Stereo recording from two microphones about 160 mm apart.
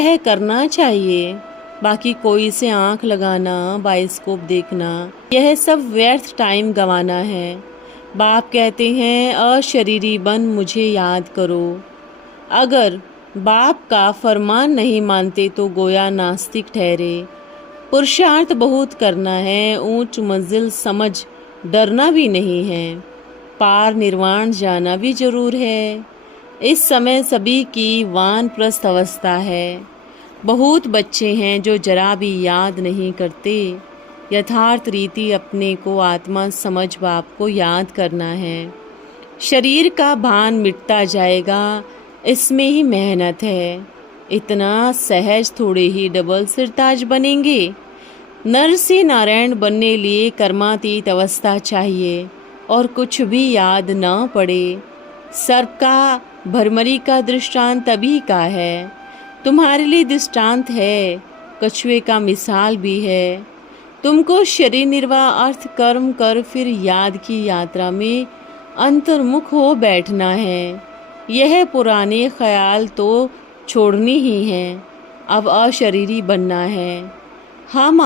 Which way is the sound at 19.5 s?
45° left (ahead or behind).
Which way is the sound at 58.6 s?
45° left (ahead or behind).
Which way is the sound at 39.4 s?
55° left (ahead or behind).